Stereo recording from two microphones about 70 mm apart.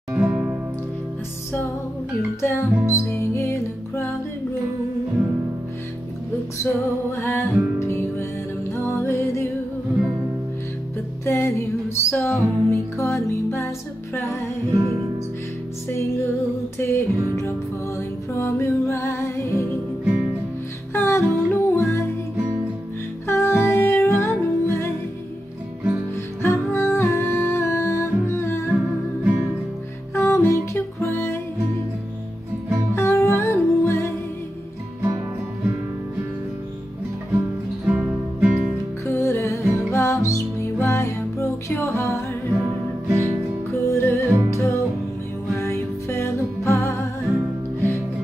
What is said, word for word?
I saw you dancing in a crowded room. You look so happy when I'm not with you. But then you saw me, caught me by surprise. Single teardrop falling from your eye. I don't know why I run away. ah, I'll make you cry. I run away. You could have asked me why I broke your heart. You could have told me why you fell apart.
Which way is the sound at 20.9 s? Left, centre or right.
Left.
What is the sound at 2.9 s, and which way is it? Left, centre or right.
Music, left.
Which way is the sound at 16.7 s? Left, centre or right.
Left.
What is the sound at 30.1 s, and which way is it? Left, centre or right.
Music, left.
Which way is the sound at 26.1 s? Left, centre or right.
Left.